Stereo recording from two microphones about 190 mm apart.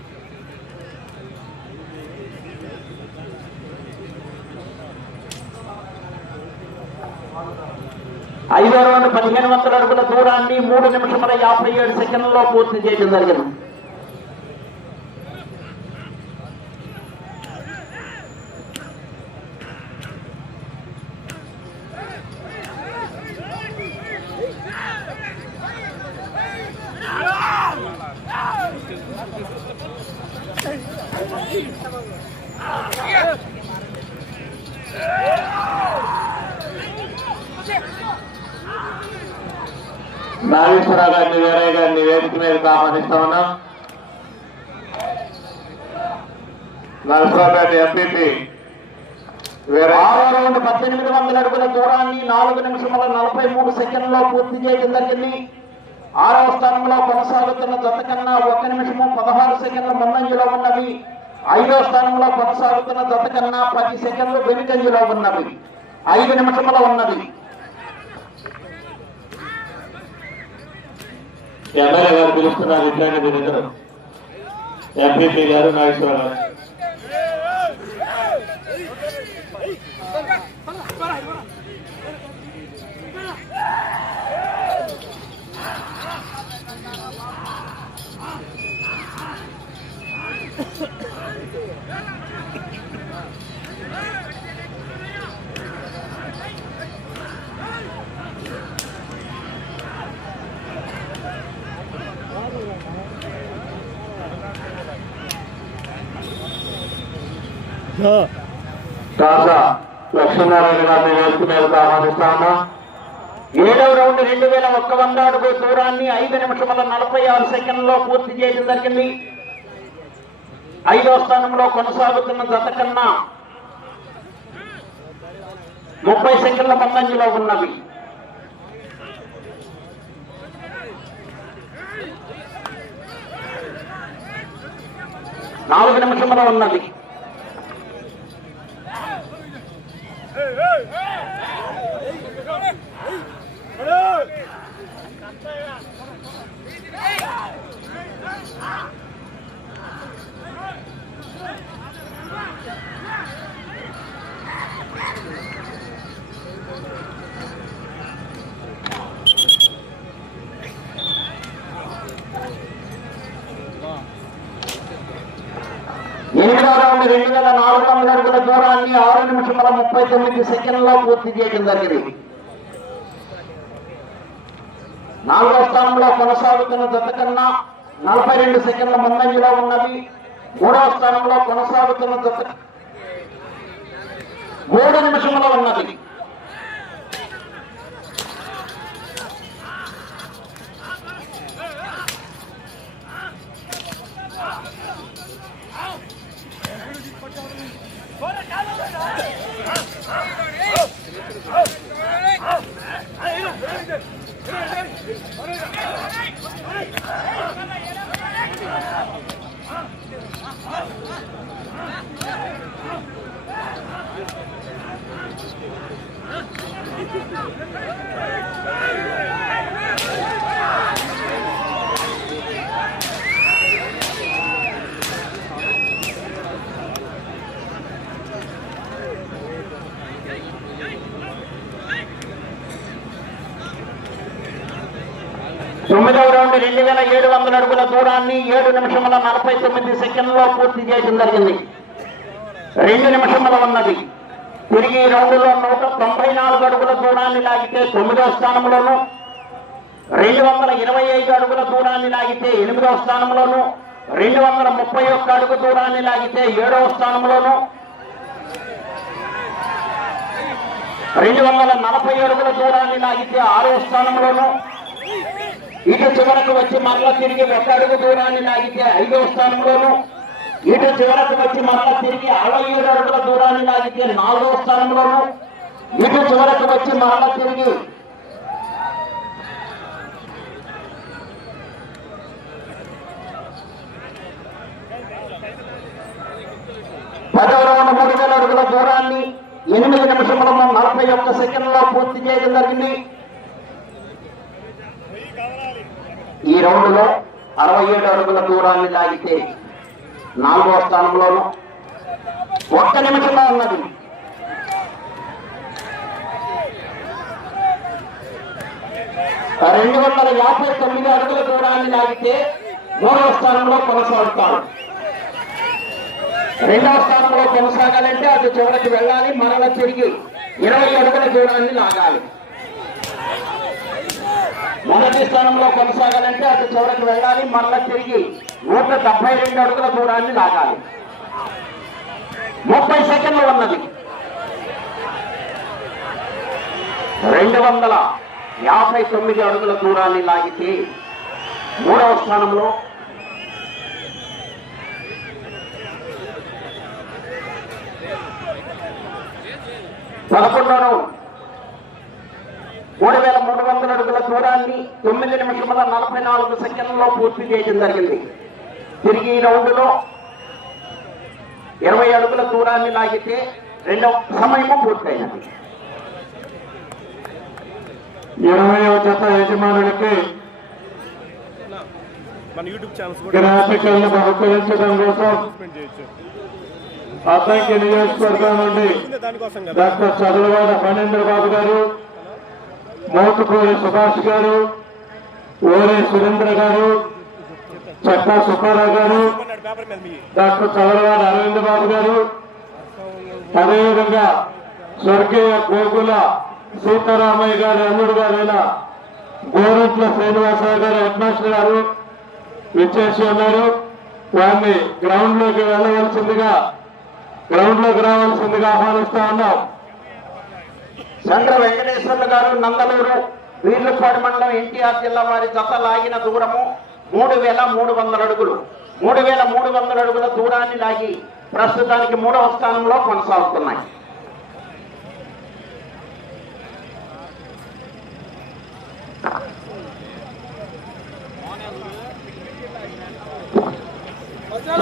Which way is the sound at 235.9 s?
5° right (ahead or behind).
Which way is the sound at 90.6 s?
15° right (ahead or behind).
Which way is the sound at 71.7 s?
30° left (ahead or behind).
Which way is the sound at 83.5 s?
15° left (ahead or behind).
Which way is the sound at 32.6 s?
Centre (ahead or behind).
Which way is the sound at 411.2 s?
20° left (ahead or behind).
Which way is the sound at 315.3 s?
50° right (ahead or behind).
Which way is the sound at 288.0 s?
20° left (ahead or behind).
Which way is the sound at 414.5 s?
Centre (ahead or behind).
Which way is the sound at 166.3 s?
20° left (ahead or behind).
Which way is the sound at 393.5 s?
5° right (ahead or behind).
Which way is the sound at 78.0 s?
20° left (ahead or behind).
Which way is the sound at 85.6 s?
5° left (ahead or behind).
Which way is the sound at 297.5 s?
20° left (ahead or behind).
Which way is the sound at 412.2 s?
5° left (ahead or behind).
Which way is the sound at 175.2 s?
25° left (ahead or behind).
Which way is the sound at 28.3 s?
5° left (ahead or behind).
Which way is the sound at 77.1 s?
Centre (ahead or behind).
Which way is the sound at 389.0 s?
15° right (ahead or behind).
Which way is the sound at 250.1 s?
10° right (ahead or behind).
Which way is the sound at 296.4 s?
20° left (ahead or behind).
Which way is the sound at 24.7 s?
5° left (ahead or behind).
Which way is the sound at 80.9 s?
5° right (ahead or behind).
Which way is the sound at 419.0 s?
Centre (ahead or behind).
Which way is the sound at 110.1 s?
10° right (ahead or behind).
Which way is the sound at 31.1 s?
30° left (ahead or behind).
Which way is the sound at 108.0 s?
55° right (ahead or behind).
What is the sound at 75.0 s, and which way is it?
A man's voice, 35° left (ahead or behind).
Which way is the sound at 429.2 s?
Centre (ahead or behind).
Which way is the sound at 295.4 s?
40° left (ahead or behind).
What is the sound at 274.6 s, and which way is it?
A man's voice, 30° left (ahead or behind).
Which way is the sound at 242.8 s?
Centre (ahead or behind).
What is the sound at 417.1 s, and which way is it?
A man's voice, centre (ahead or behind).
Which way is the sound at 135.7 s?
10° left (ahead or behind).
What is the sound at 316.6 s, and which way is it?
A man's voice, 50° left (ahead or behind).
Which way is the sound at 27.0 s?
Centre (ahead or behind).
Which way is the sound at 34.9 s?
Centre (ahead or behind).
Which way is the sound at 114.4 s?
10° right (ahead or behind).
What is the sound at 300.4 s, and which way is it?
A man's voice, 20° left (ahead or behind).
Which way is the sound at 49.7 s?
20° left (ahead or behind).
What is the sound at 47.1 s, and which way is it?
A man's voice, 20° left (ahead or behind).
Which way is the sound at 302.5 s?
20° left (ahead or behind).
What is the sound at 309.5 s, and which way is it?
A man's voice, 25° left (ahead or behind).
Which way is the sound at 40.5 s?
25° left (ahead or behind).